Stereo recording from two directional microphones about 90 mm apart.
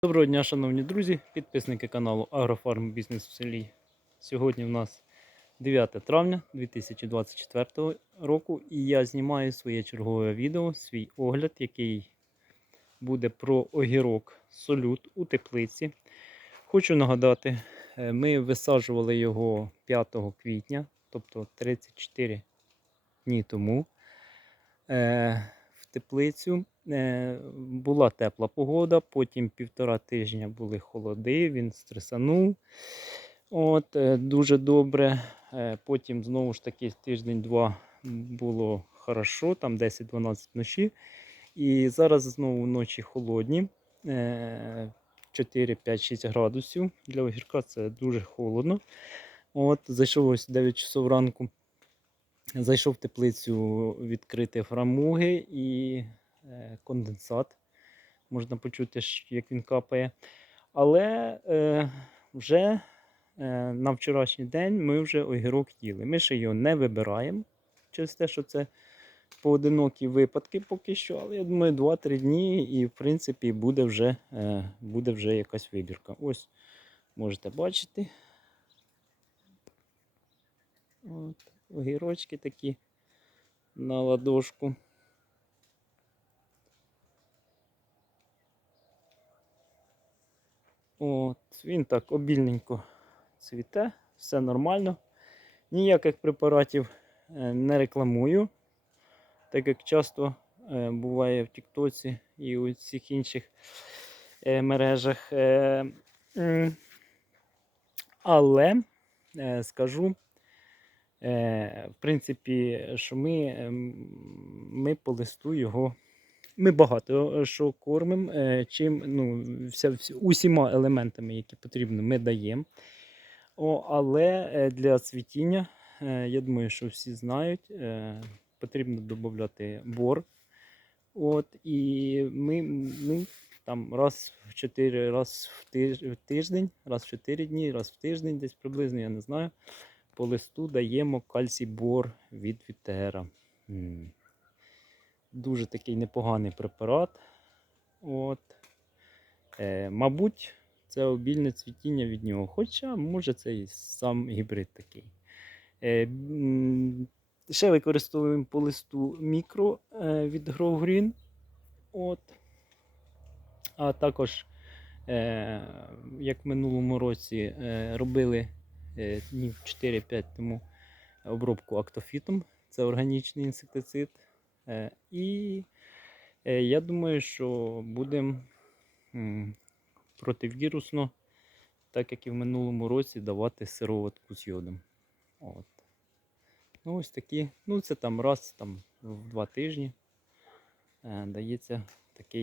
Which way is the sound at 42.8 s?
25° right (ahead or behind).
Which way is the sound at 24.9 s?
50° right (ahead or behind).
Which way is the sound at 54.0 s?
5° right (ahead or behind).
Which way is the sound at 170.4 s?
25° right (ahead or behind).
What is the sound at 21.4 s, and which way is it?
Speech, 30° right (ahead or behind).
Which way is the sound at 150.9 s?
50° right (ahead or behind).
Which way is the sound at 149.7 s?
30° right (ahead or behind).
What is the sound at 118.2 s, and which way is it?
Speech, 60° right (ahead or behind).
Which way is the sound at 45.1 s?
50° right (ahead or behind).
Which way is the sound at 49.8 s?
60° right (ahead or behind).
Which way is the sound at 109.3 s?
25° right (ahead or behind).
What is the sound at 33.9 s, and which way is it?
Speech, 45° right (ahead or behind).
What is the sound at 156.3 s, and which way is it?
Speech, 35° right (ahead or behind).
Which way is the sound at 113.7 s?
30° right (ahead or behind).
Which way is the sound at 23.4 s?
55° right (ahead or behind).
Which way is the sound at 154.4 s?
30° right (ahead or behind).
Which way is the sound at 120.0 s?
80° right.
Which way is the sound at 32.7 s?
45° right (ahead or behind).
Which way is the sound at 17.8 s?
90° right.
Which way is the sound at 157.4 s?
Centre (ahead or behind).